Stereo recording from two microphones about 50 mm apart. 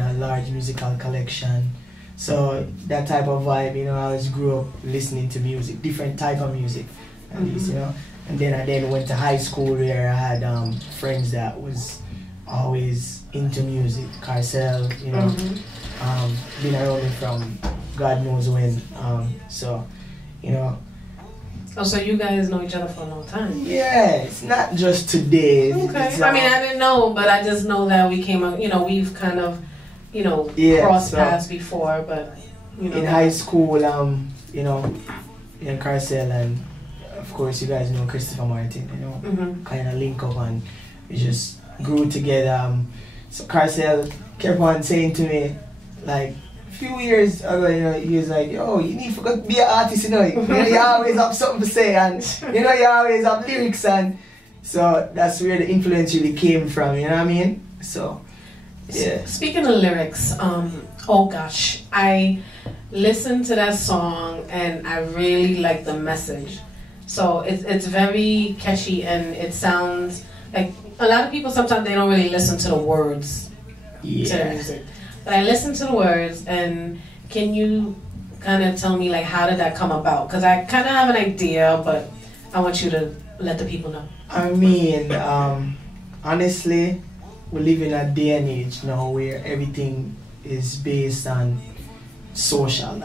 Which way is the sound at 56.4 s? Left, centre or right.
Centre.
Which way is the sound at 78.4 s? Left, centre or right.
Centre.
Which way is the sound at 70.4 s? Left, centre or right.
Left.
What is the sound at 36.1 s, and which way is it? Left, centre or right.
Speech, centre.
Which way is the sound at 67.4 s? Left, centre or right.
Centre.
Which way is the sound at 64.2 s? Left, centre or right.
Centre.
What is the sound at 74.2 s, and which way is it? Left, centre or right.
A woman's voice, centre.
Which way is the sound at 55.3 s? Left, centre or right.
Right.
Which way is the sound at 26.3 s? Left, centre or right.
Left.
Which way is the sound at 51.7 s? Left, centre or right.
Centre.